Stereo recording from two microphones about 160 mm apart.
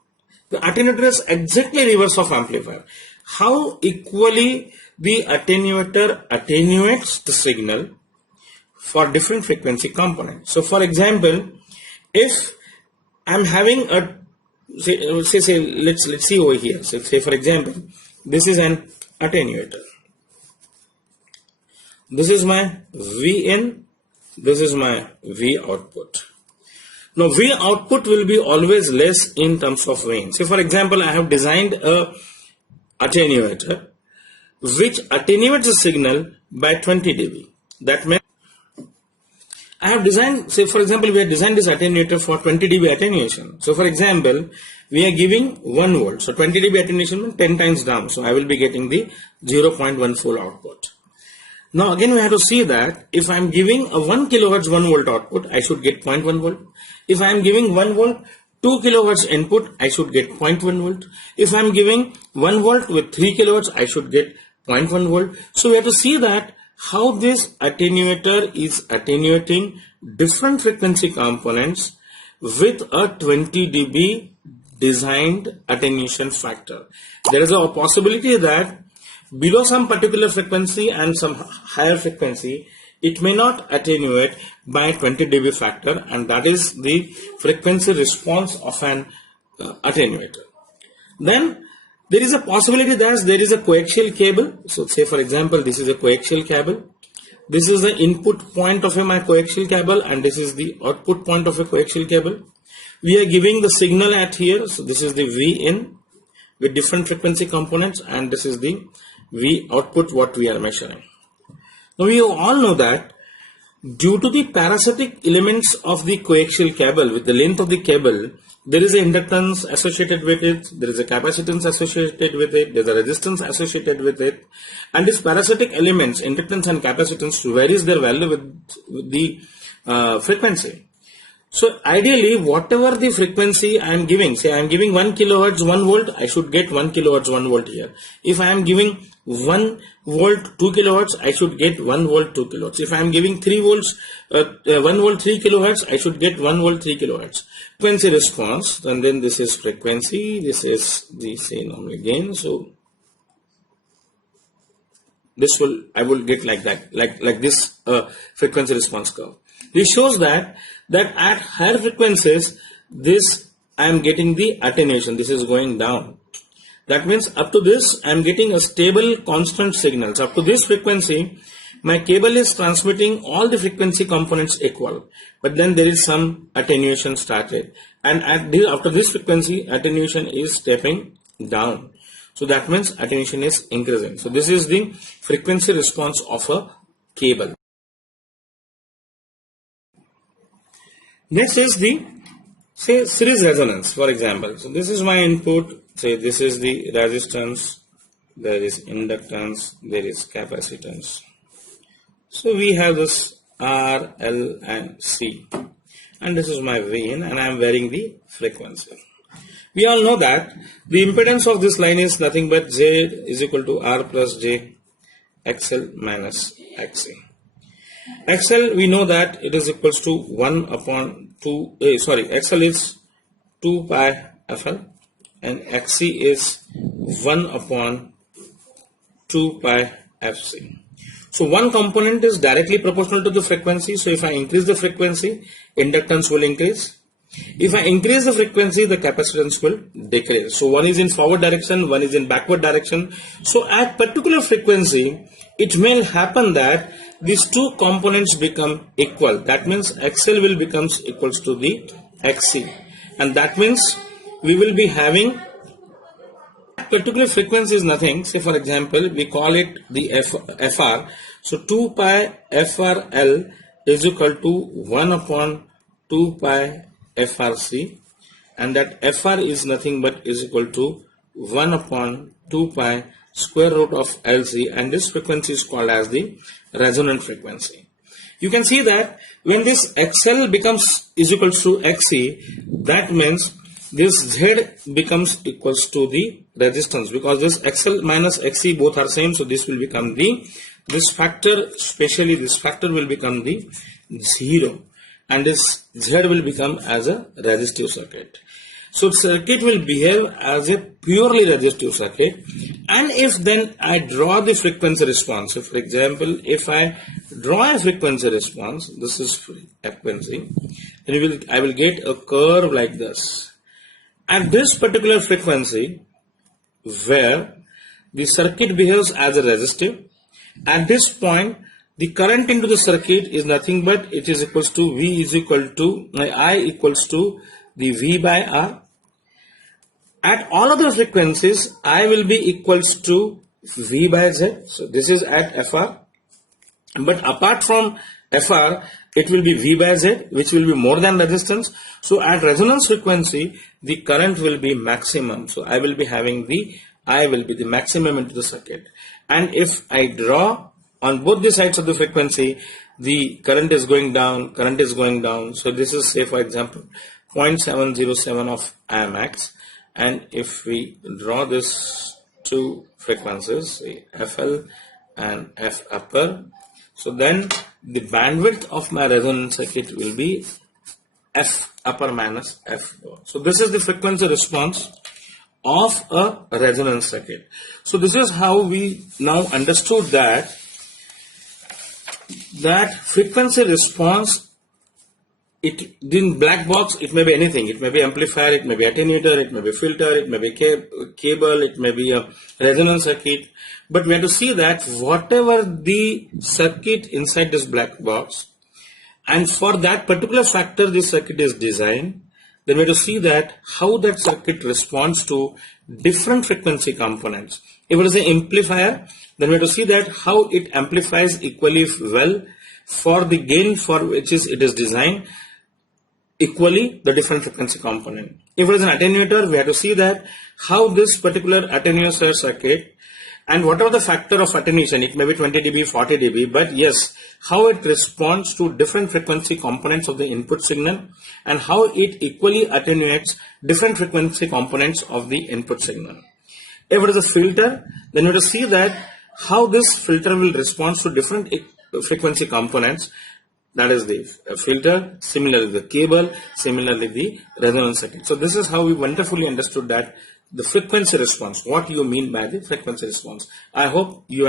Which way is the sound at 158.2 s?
40° left (ahead or behind).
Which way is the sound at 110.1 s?
40° left (ahead or behind).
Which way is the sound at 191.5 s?
55° left (ahead or behind).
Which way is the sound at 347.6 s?
35° left (ahead or behind).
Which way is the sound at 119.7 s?
40° left (ahead or behind).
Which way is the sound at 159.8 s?
40° left (ahead or behind).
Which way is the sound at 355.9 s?
30° left (ahead or behind).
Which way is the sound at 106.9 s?
45° left (ahead or behind).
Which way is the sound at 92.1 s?
40° left (ahead or behind).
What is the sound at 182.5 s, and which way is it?
Speech, 35° left (ahead or behind).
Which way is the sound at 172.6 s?
35° left (ahead or behind).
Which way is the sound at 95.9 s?
40° left (ahead or behind).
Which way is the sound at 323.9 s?
30° left (ahead or behind).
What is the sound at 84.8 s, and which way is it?
Speech, 45° left (ahead or behind).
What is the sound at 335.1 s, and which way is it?
Speech, 30° left (ahead or behind).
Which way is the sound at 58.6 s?
35° left (ahead or behind).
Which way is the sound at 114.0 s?
35° left (ahead or behind).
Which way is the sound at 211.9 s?
50° left (ahead or behind).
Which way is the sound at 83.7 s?
30° left (ahead or behind).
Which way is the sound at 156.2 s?
40° left (ahead or behind).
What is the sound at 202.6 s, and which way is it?
Speech, 50° left (ahead or behind).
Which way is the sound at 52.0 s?
40° left (ahead or behind).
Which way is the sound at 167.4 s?
35° left (ahead or behind).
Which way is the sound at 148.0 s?
40° left (ahead or behind).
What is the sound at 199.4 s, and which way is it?
Speech, 50° left (ahead or behind).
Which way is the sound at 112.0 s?
35° left (ahead or behind).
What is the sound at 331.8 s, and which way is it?
Speech, 75° left (ahead or behind).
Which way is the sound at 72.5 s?
35° left (ahead or behind).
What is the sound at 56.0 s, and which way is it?
Speech, 35° left (ahead or behind).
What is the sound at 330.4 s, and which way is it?
A man's voice, 30° left (ahead or behind).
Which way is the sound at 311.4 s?
35° left (ahead or behind).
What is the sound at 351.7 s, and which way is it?
Speech, 35° left (ahead or behind).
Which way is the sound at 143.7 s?
40° left (ahead or behind).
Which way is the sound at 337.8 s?
30° left (ahead or behind).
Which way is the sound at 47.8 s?
40° left (ahead or behind).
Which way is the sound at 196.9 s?
45° left (ahead or behind).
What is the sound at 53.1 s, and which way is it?
Speech, 50° left (ahead or behind).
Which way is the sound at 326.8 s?
30° left (ahead or behind).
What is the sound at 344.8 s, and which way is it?
Speech, 30° left (ahead or behind).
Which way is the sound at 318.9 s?
35° left (ahead or behind).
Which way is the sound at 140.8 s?
35° left (ahead or behind).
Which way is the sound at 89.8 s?
40° left (ahead or behind).